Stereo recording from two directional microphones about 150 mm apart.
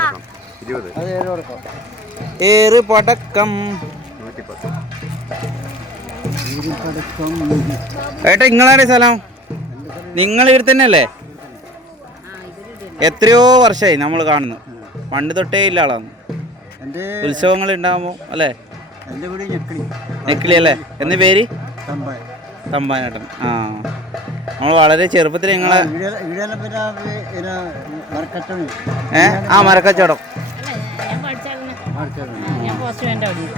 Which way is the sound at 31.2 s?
40° right (ahead or behind).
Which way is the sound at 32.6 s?
40° right (ahead or behind).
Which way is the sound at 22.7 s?
40° right (ahead or behind).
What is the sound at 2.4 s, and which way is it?
Speech, 20° right (ahead or behind).